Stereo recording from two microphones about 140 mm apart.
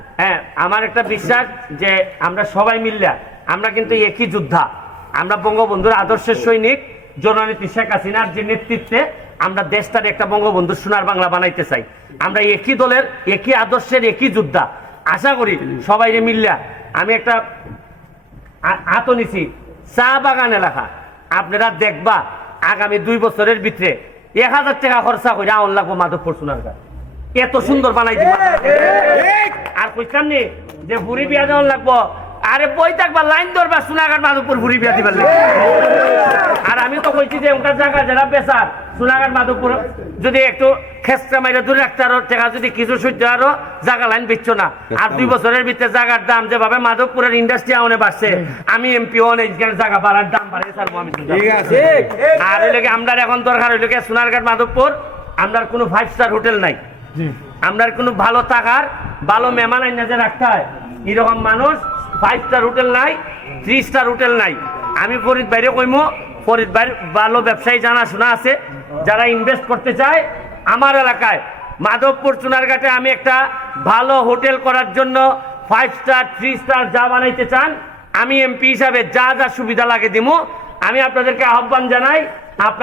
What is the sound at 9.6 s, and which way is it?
A man's voice, 20° left (ahead or behind).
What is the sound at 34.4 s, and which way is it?
A man's voice, 20° left (ahead or behind).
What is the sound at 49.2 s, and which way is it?
A man's voice, 5° left (ahead or behind).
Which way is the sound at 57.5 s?
Centre (ahead or behind).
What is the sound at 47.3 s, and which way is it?
A man's voice, 20° left (ahead or behind).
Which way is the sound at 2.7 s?
20° left (ahead or behind).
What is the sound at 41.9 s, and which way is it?
A man's voice, 5° left (ahead or behind).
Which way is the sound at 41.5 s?
20° left (ahead or behind).